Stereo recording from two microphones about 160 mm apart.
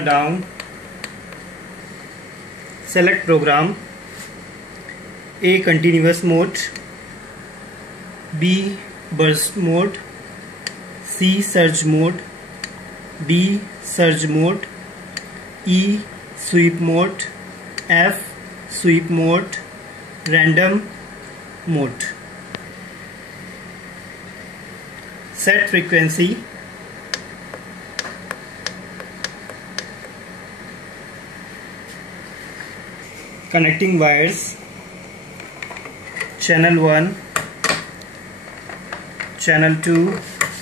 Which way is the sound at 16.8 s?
40° right (ahead or behind).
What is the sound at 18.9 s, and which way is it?
Speech, 40° right (ahead or behind).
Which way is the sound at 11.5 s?
45° right (ahead or behind).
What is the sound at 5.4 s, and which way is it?
Speech, 90° right.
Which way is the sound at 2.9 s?
90° right.